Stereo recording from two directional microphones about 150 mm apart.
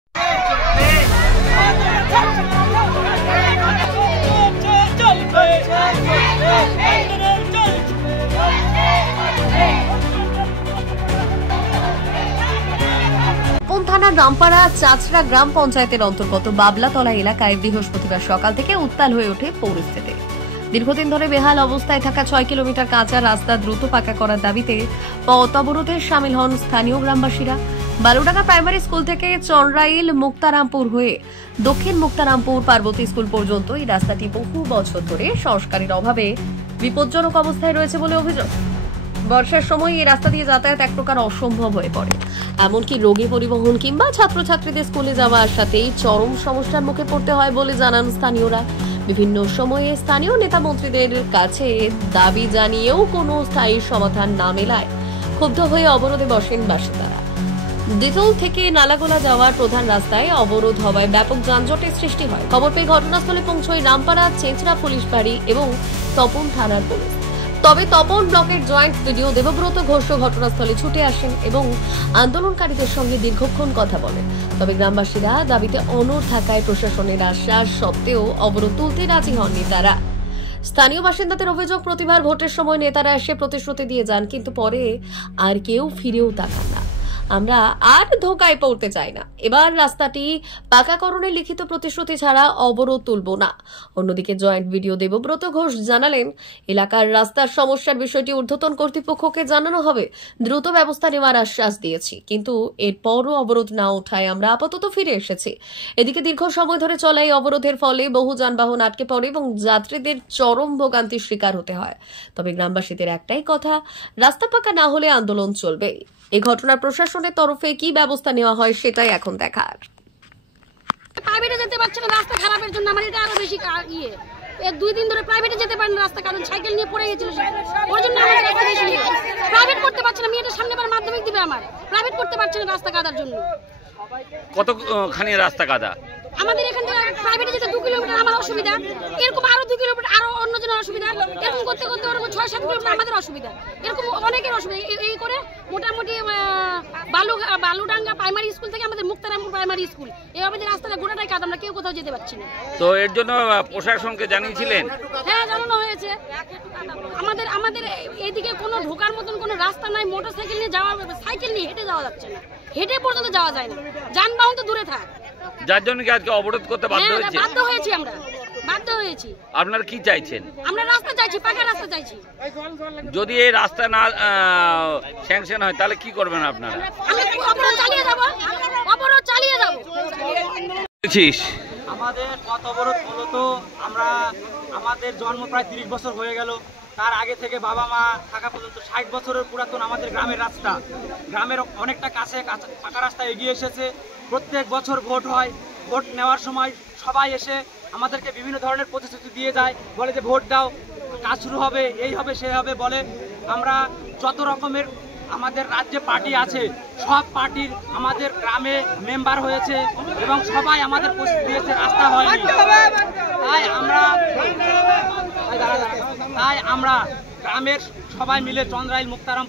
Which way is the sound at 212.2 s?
90° left.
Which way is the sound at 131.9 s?
35° right (ahead or behind).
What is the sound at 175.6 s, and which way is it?
Speech, centre (ahead or behind).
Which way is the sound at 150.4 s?
40° right (ahead or behind).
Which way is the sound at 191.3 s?
10° right (ahead or behind).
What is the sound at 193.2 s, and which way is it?
Speech, 40° right (ahead or behind).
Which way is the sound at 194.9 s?
5° right (ahead or behind).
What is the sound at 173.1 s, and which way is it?
Speech, centre (ahead or behind).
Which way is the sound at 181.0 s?
5° right (ahead or behind).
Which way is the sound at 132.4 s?
35° right (ahead or behind).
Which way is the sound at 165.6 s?
Centre (ahead or behind).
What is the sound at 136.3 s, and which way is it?
Speech, 40° right (ahead or behind).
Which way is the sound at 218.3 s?
Centre (ahead or behind).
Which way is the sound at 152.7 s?
Centre (ahead or behind).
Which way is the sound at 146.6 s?
Centre (ahead or behind).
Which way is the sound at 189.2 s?
5° right (ahead or behind).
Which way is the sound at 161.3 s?
40° right (ahead or behind).